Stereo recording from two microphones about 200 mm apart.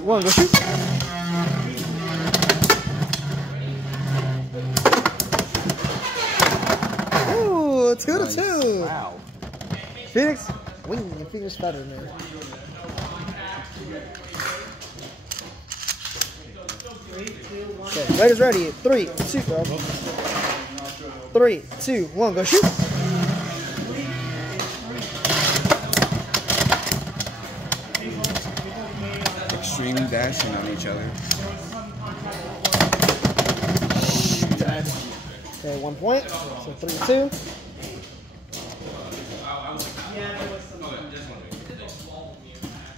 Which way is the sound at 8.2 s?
25° left (ahead or behind).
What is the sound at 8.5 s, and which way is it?
Speech, 40° left (ahead or behind).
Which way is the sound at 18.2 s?
5° left (ahead or behind).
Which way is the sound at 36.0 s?
35° left (ahead or behind).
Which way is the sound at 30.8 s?
55° left (ahead or behind).